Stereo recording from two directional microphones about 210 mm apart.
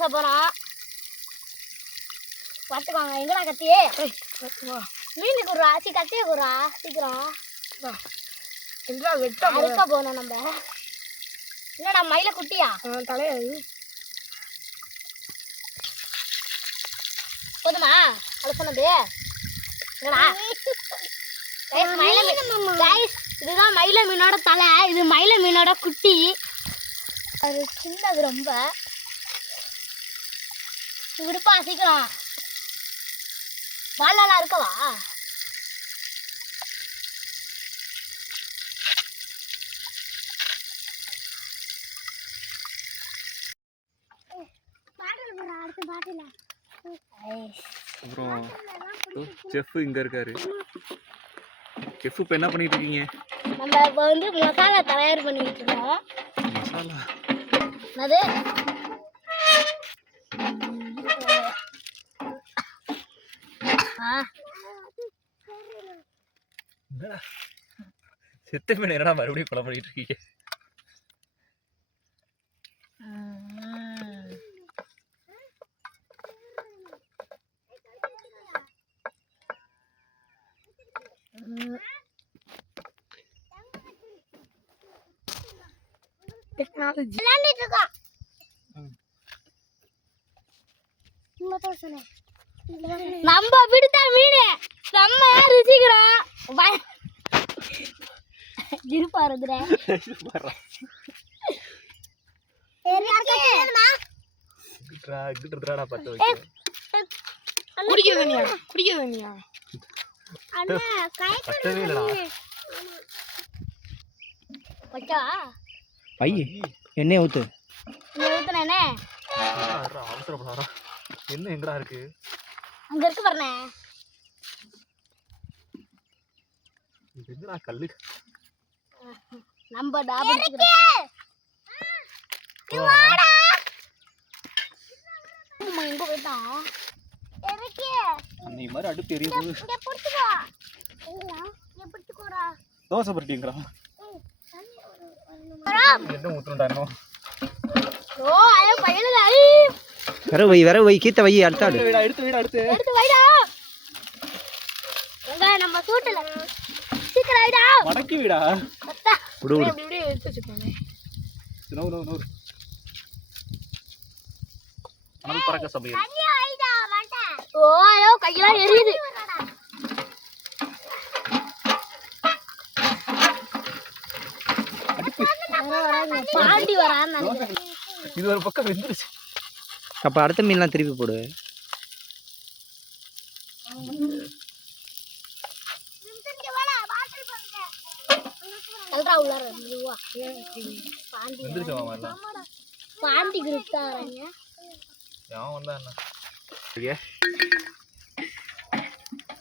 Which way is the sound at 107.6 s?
35° left (ahead or behind).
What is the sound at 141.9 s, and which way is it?
Speech, 10° right (ahead or behind).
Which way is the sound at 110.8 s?
30° left (ahead or behind).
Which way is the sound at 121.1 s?
15° left (ahead or behind).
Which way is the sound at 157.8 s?
25° right (ahead or behind).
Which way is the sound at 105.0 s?
15° right (ahead or behind).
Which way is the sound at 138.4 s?
10° right (ahead or behind).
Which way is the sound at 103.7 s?
50° left (ahead or behind).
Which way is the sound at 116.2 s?
40° left (ahead or behind).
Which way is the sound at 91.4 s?
20° right (ahead or behind).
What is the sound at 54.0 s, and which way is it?
A woman's voice, 30° left (ahead or behind).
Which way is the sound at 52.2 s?
55° left (ahead or behind).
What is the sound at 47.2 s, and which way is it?
Speech, 5° right (ahead or behind).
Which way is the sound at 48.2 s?
65° left (ahead or behind).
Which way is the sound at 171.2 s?
10° right (ahead or behind).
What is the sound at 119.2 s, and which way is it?
Music, centre (ahead or behind).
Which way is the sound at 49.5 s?
70° left (ahead or behind).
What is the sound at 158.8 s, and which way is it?
Chicken, 5° right (ahead or behind).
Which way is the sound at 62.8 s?
25° left (ahead or behind).